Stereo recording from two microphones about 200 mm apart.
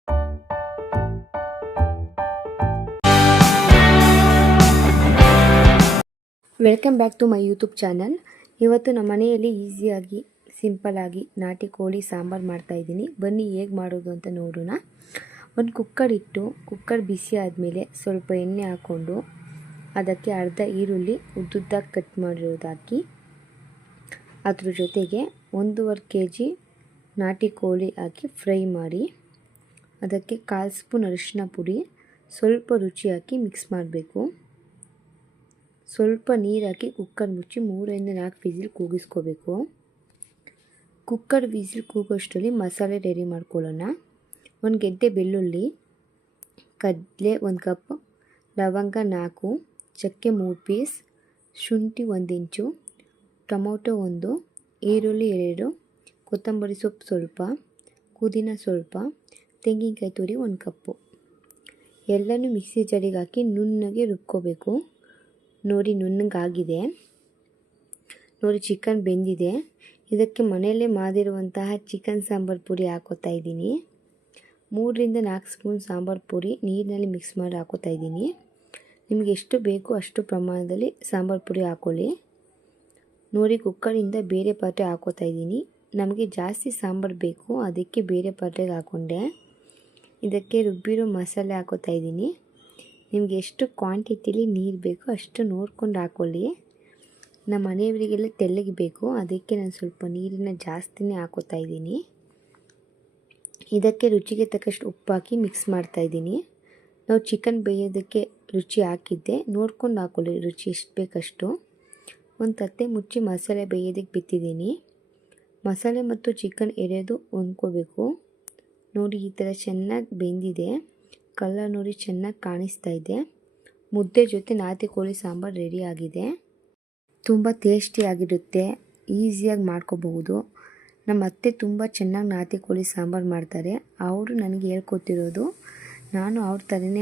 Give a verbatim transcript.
Welcome back to my YouTube channel. ಇವತ್ತು ನಮ್ಮ ಮನೆಯಲ್ಲಿ ಈಸಿಯಾಗಿ ಸಿಂಪಲ್ಲಾಗಿ ನಾಟಿ ಕೋಳಿ ಸಾಂಬಾರು ಮಾಡ್ತಾಯಿದ್ದೀನಿ. ಬನ್ನಿ ಹೇಗೆ ಮಾಡೋದು ಅಂತ ನೋಡೋಣ. ಒಂದು ಕುಕ್ಕರ್ ಇಟ್ಟು ಕುಕ್ಕರ್ ಬಿಸಿ ಆದಮೇಲೆ ಸ್ವಲ್ಪ ಎಣ್ಣೆ ಹಾಕ್ಕೊಂಡು ಅದಕ್ಕೆ ಅರ್ಧ ಈರುಳ್ಳಿ ಉದ್ದುದ್ದಾಗಿ ಕಟ್ ಮಾಡಿರೋದು ಹಾಕಿ ಅದ್ರ ಜೊತೆಗೆ ಒಂದೂವರೆ ಕೆ ಜಿ ನಾಟಿ ಕೋಳಿ ಹಾಕಿ ಫ್ರೈ ಮಾಡಿ ಅದಕ್ಕೆ ಕಾಲು ಸ್ಪೂನ್ ಅರಿಶಿನ ಪುಡಿ ಸ್ವಲ್ಪ ರುಚಿ ಹಾಕಿ ಮಿಕ್ಸ್ ಮಾಡಬೇಕು. ಸ್ವಲ್ಪ ನೀರು ಹಾಕಿ ಕುಕ್ಕರ್ ಮುಚ್ಚಿ ಮೂರರಿಂದ ನಾಲ್ಕು ವಿಸಿಲ್ ಕೂಗಿಸ್ಕೋಬೇಕು. ಕುಕ್ಕರ್ ವಿಸಿಲ್ ಕೂಗೋಷ್ಟರಲ್ಲಿ ಮಸಾಲೆ ರೆಡಿ ಮಾಡ್ಕೊಳ್ಳೋಣ. ಒಂದು ಗೆಡ್ಡೆ ಬೆಳ್ಳುಳ್ಳಿ, ಕಡಲೆ ಒಂದು ಕಪ್, ಲವಂಗ ನಾಲ್ಕು, ಚಕ್ಕೆ ಮೂರು ಪೀಸ್, ಶುಂಠಿ ಒಂದು ಇಂಚು, ಟೊಮೊಟೊ ಒಂದು, ಈರುಳ್ಳಿ ಎರಡು, ಕೊತ್ತಂಬರಿ ಸೊಪ್ಪು ಸ್ವಲ್ಪ, ಪುದೀನ ಸ್ವಲ್ಪ, ತೆಂಗಿನಕಾಯಿ ತುರಿ ಒಂದು ಕಪ್ಪು ಎಲ್ಲನೂ ಮಿಕ್ಸಿ ಜಾರಿಗೆ ಹಾಕಿ ನುಣ್ಣಗೆ ರುಬ್ಕೋಬೇಕು. ನೋಡಿ ನುಣ್ಣಗಾಗಿದೆ. ನೋಡಿ ಚಿಕನ್ ಬೆಂದಿದೆ. ಇದಕ್ಕೆ ಮನೆಯಲ್ಲೇ ಮಾಡಿರುವಂತಹ ಚಿಕನ್ ಸಾಂಬಾರು ಪುಡಿ ಹಾಕೋತಾ ಇದ್ದೀನಿ. ಮೂರರಿಂದ ನಾಲ್ಕು ಸ್ಪೂನ್ ಸಾಂಬಾರು ಪುಡಿ ನೀರಿನಲ್ಲಿ ಮಿಕ್ಸ್ ಮಾಡಿ ಹಾಕೋತಾ ಇದ್ದೀನಿ. ನಿಮಗೆ ಎಷ್ಟು ಬೇಕು ಅಷ್ಟು ಪ್ರಮಾಣದಲ್ಲಿ ಸಾಂಬಾರು ಪುಡಿ ಹಾಕ್ಕೊಳ್ಳಿ. ನೋಡಿ ಕುಕ್ಕರಿಂದ ಬೇರೆ ಪಾತ್ರೆ ಹಾಕೋತಾ ಇದ್ದೀನಿ. ನಮಗೆ ಜಾಸ್ತಿ ಸಾಂಬಾರು ಬೇಕು, ಅದಕ್ಕೆ ಬೇರೆ ಪಾತ್ರೆಗೆ ಹಾಕ್ಕೊಂಡೆ. ಇದಕ್ಕೆ ರುಬ್ಬಿರೋ ಮಸಾಲೆ ಹಾಕೋತಾ ಇದ್ದೀನಿ. ನಿಮಗೆ ಎಷ್ಟು ಕ್ವಾಂಟಿಟಿಲಿ ನೀರು ಬೇಕೋ ಅಷ್ಟು ನೋಡ್ಕೊಂಡು ಹಾಕ್ಕೊಳ್ಳಿ. ನಮ್ಮ ಮನೆಯವರಿಗೆಲ್ಲ ತೆಳ್ಳಗೆ ಬೇಕು, ಅದಕ್ಕೆ ನಾನು ಸ್ವಲ್ಪ ನೀರನ್ನು ಜಾಸ್ತಿನೇ ಹಾಕೋತಾ ಇದ್ದೀನಿ. ಇದಕ್ಕೆ ರುಚಿಗೆ ತಕ್ಕಷ್ಟು ಉಪ್ಪು ಹಾಕಿ ಮಿಕ್ಸ್ ಮಾಡ್ತಾಯಿದ್ದೀನಿ. ನಾವು ಚಿಕನ್ ಬೇಯೋದಕ್ಕೆ ರುಚಿ ಹಾಕಿದ್ದೆ, ನೋಡ್ಕೊಂಡು ಹಾಕ್ಕೊಳ್ಳಿ ರುಚಿ ಎಷ್ಟು ಬೇಕಷ್ಟು. ಒಂದು ತಟ್ಟೆ ಮುಚ್ಚಿ ಮಸಾಲೆ ಬೇಯೋದಕ್ಕೆ ಬಿತ್ತಿದ್ದೀನಿ. ಮಸಾಲೆ ಮತ್ತು ಚಿಕನ್ ಎರೆದು ಹೊಂದ್ಕೋಬೇಕು. ನೋಡಿ ಈ ಥರ ಚೆನ್ನಾಗಿ ಬೆಂದಿದೆ. ಕಲರ್ ನೋಡಿ ಚೆನ್ನಾಗಿ ಕಾಣಿಸ್ತಾ ಇದೆ. ಮುದ್ದೆ ಜೊತೆ ನಾಟಿ ಕೋಳಿ ಸಾಂಬಾರು ರೆಡಿ ಆಗಿದೆ. ತುಂಬ ಟೇಸ್ಟಿಯಾಗಿರುತ್ತೆ, ಈಸಿಯಾಗಿ ಮಾಡ್ಕೋಬಹುದು. ನಮ್ಮ ಅತ್ತೆ ತುಂಬ ಚೆನ್ನಾಗಿ ನಾಟಿ ಕೋಳಿ ಸಾಂಬಾರು ಮಾಡ್ತಾರೆ. ಅವರು ನನಗೆ ಹೇಳ್ಕೊತಿರೋದು, ನಾನು ಅವ್ರ ಥರನೇ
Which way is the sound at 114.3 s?
5° left (ahead or behind).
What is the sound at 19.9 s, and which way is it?
A woman's voice, 5° right (ahead or behind).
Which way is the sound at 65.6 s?
10° left (ahead or behind).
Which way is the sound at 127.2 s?
10° right (ahead or behind).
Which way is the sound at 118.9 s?
5° left (ahead or behind).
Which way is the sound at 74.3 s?
10° left (ahead or behind).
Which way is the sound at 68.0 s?
Centre (ahead or behind).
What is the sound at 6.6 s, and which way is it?
Speech, 30° right (ahead or behind).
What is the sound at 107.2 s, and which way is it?
A woman's voice, 5° left (ahead or behind).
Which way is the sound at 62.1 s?
10° left (ahead or behind).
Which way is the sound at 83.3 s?
5° left (ahead or behind).